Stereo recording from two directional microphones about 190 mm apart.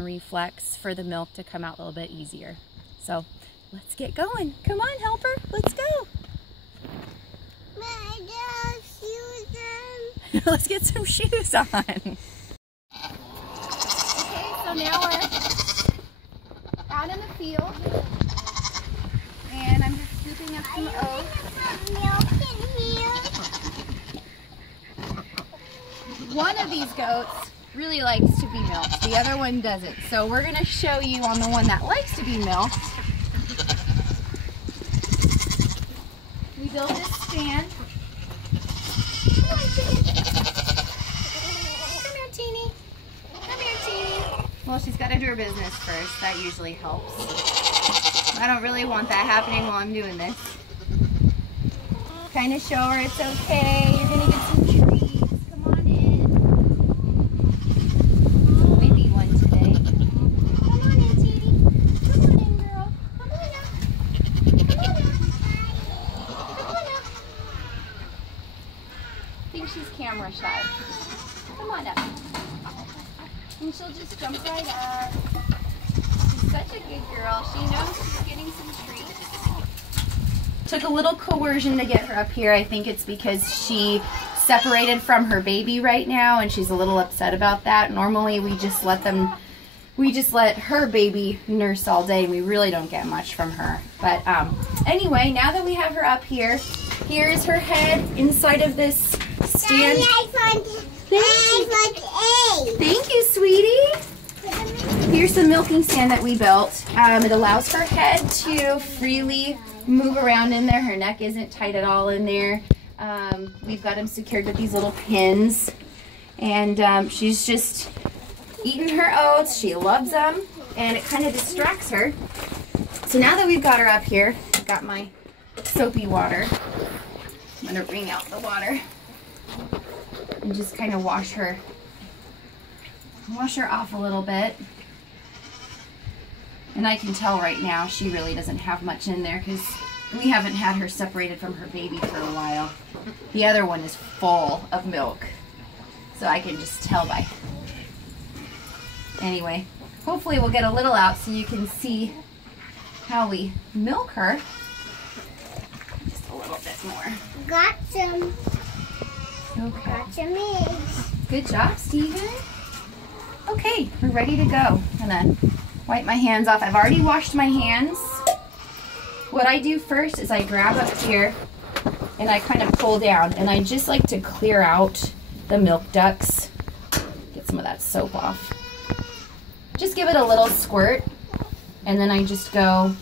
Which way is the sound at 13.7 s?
20° right (ahead or behind).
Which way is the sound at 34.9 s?
55° left (ahead or behind).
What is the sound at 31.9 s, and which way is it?
Speech, 5° left (ahead or behind).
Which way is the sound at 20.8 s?
5° left (ahead or behind).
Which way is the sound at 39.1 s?
45° left (ahead or behind).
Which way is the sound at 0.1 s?
10° left (ahead or behind).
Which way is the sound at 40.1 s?
Centre (ahead or behind).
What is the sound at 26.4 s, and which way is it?
Speech, 10° left (ahead or behind).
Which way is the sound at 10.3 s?
20° left (ahead or behind).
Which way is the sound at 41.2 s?
40° left (ahead or behind).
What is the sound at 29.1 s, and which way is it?
Speech, 25° left (ahead or behind).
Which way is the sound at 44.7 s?
55° left (ahead or behind).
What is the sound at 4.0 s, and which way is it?
Speech, 10° left (ahead or behind).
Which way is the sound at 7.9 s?
Centre (ahead or behind).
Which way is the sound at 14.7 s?
5° left (ahead or behind).